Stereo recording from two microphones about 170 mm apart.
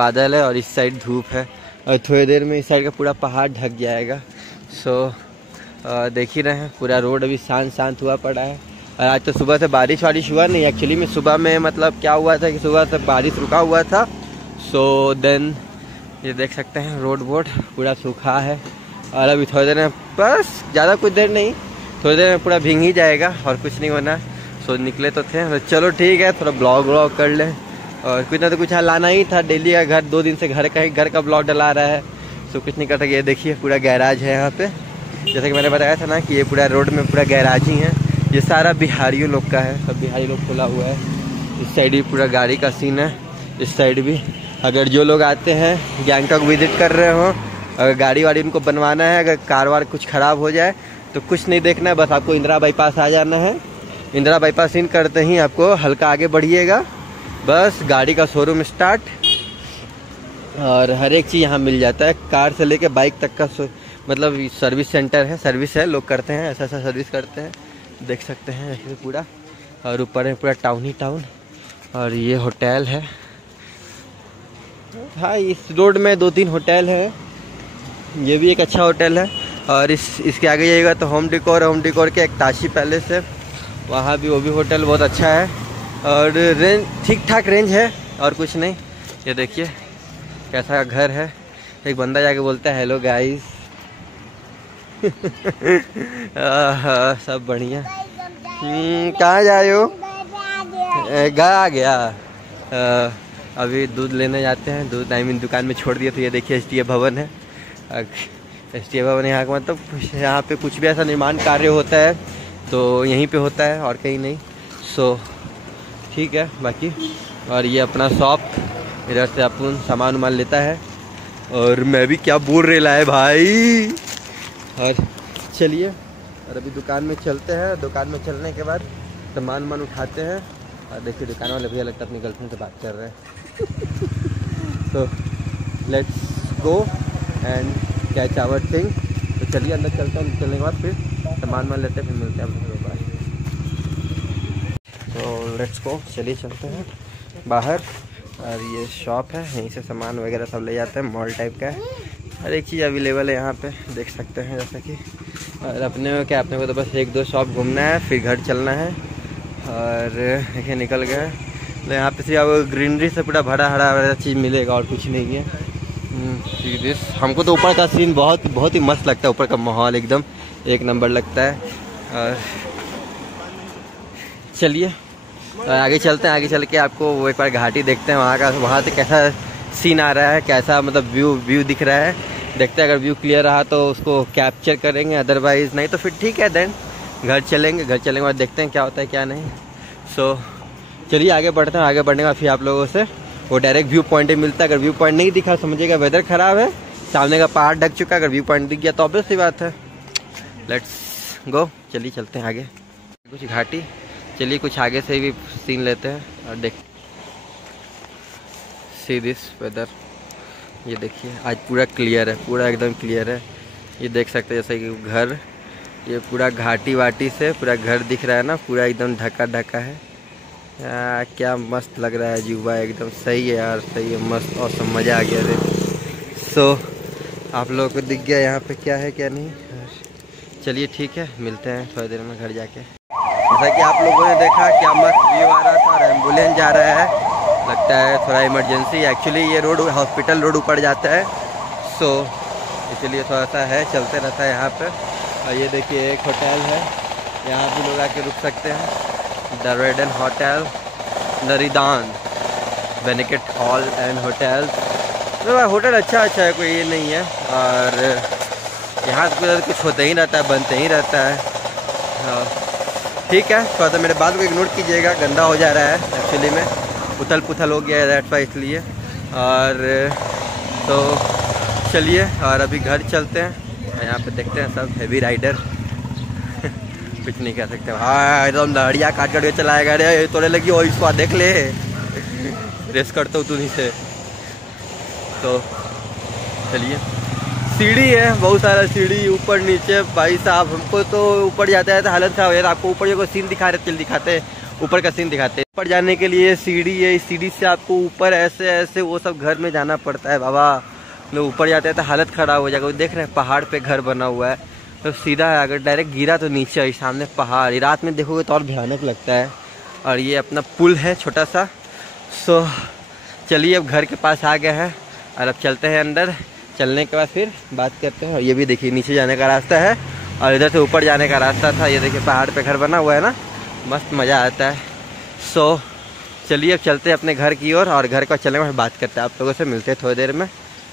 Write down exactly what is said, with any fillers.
बादल है और इस साइड धूप है और थोड़ी देर में इस साइड का पूरा पहाड़ ढक जाएगा। सो देख ही रहे हैं पूरा रोड अभी शांत शांत हुआ पड़ा है। और आज तो सुबह से बारिश वारिश हुआ नहीं। एक्चुअली में सुबह में मतलब क्या हुआ था कि सुबह से बारिश रुका हुआ था। सो देन ये देख सकते हैं रोड वोड पूरा सूखा है और अभी थोड़ी देर में बस ज़्यादा कुछ देर नहीं थोड़ी देर में पूरा भीग ही जाएगा और कुछ नहीं होना। सो निकले तो थे तो चलो ठीक है थोड़ा ब्लॉग व्लॉग कर लें और कुछ ना तो कुछ लाना ही था। डेली का घर दो दिन से घर का ही घर का ब्लॉग डला रहा है। सो कुछ नहीं कर सके। ये देखिए पूरा गैराज है यहाँ पे। जैसे कि मैंने बताया था ना कि ये पूरा रोड में पूरा गैराज ही है। ये सारा बिहारियों लोग का है। सब बिहारी लोग खुला हुआ है। इस साइड भी पूरा गाड़ी का सीन है। इस साइड भी अगर जो लोग आते हैं गैंगटॉक विजिट कर रहे हो अगर गाड़ी वाड़ी उनको बनवाना है अगर कार वार कुछ ख़राब हो जाए तो कुछ नहीं देखना है। बस आपको इंदिरा बाईपास आ जाना है। इंदिरा बाईपास इन करते ही आपको हल्का आगे बढ़िएगा बस गाड़ी का शोरूम स्टार्ट और हर एक चीज़ यहाँ मिल जाता है। कार से लेके बाइक तक का मतलब सर्विस सेंटर है। सर्विस है लोग करते हैं ऐसा ऐसा सर्विस करते हैं। देख सकते हैं ऐसे पूरा और ऊपर है पूरा टाउन ही टाउन और ये होटल है। हाँ इस रोड में दो तीन होटल है। ये भी एक अच्छा होटल है और इस इसके आगे जाइएगा तो होम डेकोर होम डेकोर के एक ताशी पैलेस है। वहाँ भी वो भी होटल बहुत अच्छा है और रेंज ठीक ठाक रेंज है और कुछ नहीं। ये देखिए कैसा घर है। एक बंदा जाके बोलता है हेलो गाइस। सब बढ़िया। कहाँ जा रहे हो? घर आ गया। आ, अभी दूध लेने जाते हैं। दूध आई मीन दुकान में छोड़ दिया। तो ये देखिए एस टी ए भवन है। एस टी ए भवन यहाँ का मतलब यहाँ पे कुछ भी ऐसा निर्माण कार्य होता है तो यहीं पे होता है और कहीं नहीं। सो ठीक है बाकी और ये अपना शॉप इधर से अपन सामान वामान लेता है और मैं भी क्या बोल रहा है भाई। और चलिए और अभी दुकान में चलते हैं। दुकान में चलने के बाद सामान वामान उठाते हैं और देखिए दुकान वाले भैया लगता है अपनी गर्लफ्रेंड से बात कर रहे हैं। तो let's go and catch our thing. तो चलिए अंदर चलते हैं। चलने के बाद फिर सामान वामान लेते हैं फिर मिलते हैं हम लोग बाहर। तो लेट्स गो चलिए चलते हैं बाहर। और ये शॉप है यहीं से सामान वगैरह सब ले जाते हैं। मॉल टाइप का है हर एक चीज़ अवेलेबल है यहाँ पे देख सकते हैं जैसा कि। और अपने को क्या अपने को तो बस एक दो शॉप घूमना है फिर घर चलना है। और देखिए निकल गए तो यहाँ पे सिर्फ ग्रीनरी से पूरा भरा हरा भरा चीज़ मिलेगा और कुछ नहीं है। दिस हमको तो ऊपर का सीन बहुत बहुत ही मस्त लगता है। ऊपर का माहौल एकदम एक नंबर लगता है। और चलिए तो आगे चलते हैं, आगे चल के आपको वो एक बार घाटी देखते हैं वहाँ का, वहाँ से कैसा सीन आ रहा है, कैसा मतलब व्यू व्यू दिख रहा है। देखते हैं, अगर व्यू क्लियर रहा तो उसको कैप्चर करेंगे, अदरवाइज़ नहीं तो फिर ठीक है, देन घर चलेंगे। घर चलेंगे और देखते हैं क्या होता है क्या नहीं। सो so, चलिए आगे बढ़ते हैं। आगे बढ़ने के बाद फिर आप लोगों से वो डायरेक्ट व्यू पॉइंट ही मिलता है। अगर व्यू पॉइंट नहीं दिखा समझिएगा वेदर ख़राब है, सामने का पहाड़ ढक चुका है। अगर व्यू पॉइंट दिख गया तो ऑब्वियस सी बात है। लेट्स गो, चलिए चलते हैं आगे। कुछ घाटी, चलिए कुछ आगे से भी सीन लेते हैं और देख सी दिस वेदर। ये देखिए आज पूरा क्लियर है, पूरा एकदम क्लियर है। ये देख सकते हैं जैसे कि घर, ये पूरा घाटी वाटी से पूरा घर दिख रहा है ना, पूरा एकदम ढका ढका है। आ, क्या मस्त लग रहा है जुबा, एकदम सही है यार, सही है, मस्त और सब मज़ा आ गया रे। सो so, आप लोगों को दिख गया यहाँ पे क्या है क्या नहीं। चलिए ठीक है, मिलते हैं थोड़ी देर में घर जाके। जैसा कि आप लोगों ने देखा क्या मस्त व्यू आ रहा था और एम्बुलेंस जा रहा है, लगता है थोड़ा इमरजेंसी। एक्चुअली ये रोड हॉस्पिटल रोड ऊपर जाता है, सो इसलिए थोड़ा सा है, चलते रहता है यहाँ पे। और ये देखिए एक होटल है, यहाँ भी लोग आके रुक सकते हैं, the रेडन hotel नरीदान बेनिकेट hall and hotel. तो होटल अच्छा अच्छा है, कोई ये नहीं है। और यहाँ पे कुछ होते ही रहता है, बनते ही रहता है। हाँ ठीक है, थोड़ा सा मेरे बात को इग्नोर कीजिएगा, गंदा हो जा रहा है एक्चुअली में, उथल पुथल हो गया है दैट वाई, इसलिए। और तो चलिए और अभी घर चलते हैं। यहाँ पे देखते हैं सब हैवी राइडर कुछ नहीं कह सकते। हाँ एकदम लड़िया काट काट के चलाएगा रे, तोड़े लगी हो इसको देख ले, रेस करते हो तू नहीं से। तो चलिए, सीढ़ी है, बहुत सारा सीढ़ी ऊपर नीचे। भाई साहब हमको तो ऊपर जाता है तो हालत खराब है। आपको ऊपर जो सीन दिखा रहे चल दिखाते हैं, ऊपर का सीन दिखाते हैं। ऊपर जाने के लिए सीढ़ी है, इस सीढ़ी से आपको ऊपर ऐसे ऐसे वो सब घर में जाना पड़ता है। बाबा लोग ऊपर जाते हैं तो हालत ख़राब हो जाएगा। देख रहे हैं पहाड़ पे घर बना हुआ है, तो सीधा है, अगर डायरेक्ट गिरा तो नीचे सामने पहाड़। रात में देखोगे तो और भयानक लगता है। और ये अपना पुल है छोटा सा। सो चलिए अब घर के पास आ गए हैं और अब चलते हैं अंदर। चलने के बाद फिर बात करते हैं। और ये भी देखिए नीचे जाने का रास्ता है और इधर से ऊपर जाने का रास्ता था। ये देखिए पहाड़ पे घर बना हुआ है ना, मस्त मज़ा आता है। सो चलिए अब चलते हैं अपने घर की ओर और, और घर का चलने में बात करते हैं आप लोगों से। मिलते हैं थोड़ी देर में।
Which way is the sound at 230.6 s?
Centre (ahead or behind).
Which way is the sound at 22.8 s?
10° right (ahead or behind).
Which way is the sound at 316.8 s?
30° right (ahead or behind).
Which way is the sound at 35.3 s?
15° right (ahead or behind).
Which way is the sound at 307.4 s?
10° right (ahead or behind).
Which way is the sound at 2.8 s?
35° right (ahead or behind).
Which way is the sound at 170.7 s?
40° right (ahead or behind).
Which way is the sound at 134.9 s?
25° right (ahead or behind).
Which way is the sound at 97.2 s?
35° right (ahead or behind).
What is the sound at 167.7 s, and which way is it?
Speech, 40° right (ahead or behind).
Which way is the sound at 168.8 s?
30° right (ahead or behind).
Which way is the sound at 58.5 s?
15° right (ahead or behind).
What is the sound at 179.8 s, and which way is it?
Speech, 10° right (ahead or behind).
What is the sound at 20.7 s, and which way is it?
Speech, 25° right (ahead or behind).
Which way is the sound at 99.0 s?
15° right (ahead or behind).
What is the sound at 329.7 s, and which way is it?
Speech, 20° right (ahead or behind).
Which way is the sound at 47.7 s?
20° right (ahead or behind).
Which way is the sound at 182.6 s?
30° right (ahead or behind).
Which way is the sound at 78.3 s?
45° right (ahead or behind).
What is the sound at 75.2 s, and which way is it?
Speech, 40° right (ahead or behind).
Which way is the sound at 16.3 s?
10° right (ahead or behind).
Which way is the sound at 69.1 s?
10° right (ahead or behind).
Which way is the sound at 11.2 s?
20° right (ahead or behind).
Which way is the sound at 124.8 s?
55° right (ahead or behind).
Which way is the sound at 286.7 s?
5° right (ahead or behind).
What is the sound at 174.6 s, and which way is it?
Speech, 35° right (ahead or behind).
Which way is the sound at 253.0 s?
5° right (ahead or behind).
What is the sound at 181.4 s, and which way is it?
Speech, 5° right (ahead or behind).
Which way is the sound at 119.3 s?
35° right (ahead or behind).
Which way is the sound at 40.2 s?
35° right (ahead or behind).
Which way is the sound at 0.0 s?
25° right (ahead or behind).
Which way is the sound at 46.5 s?
15° right (ahead or behind).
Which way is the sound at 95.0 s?
35° right (ahead or behind).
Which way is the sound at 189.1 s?
25° right (ahead or behind).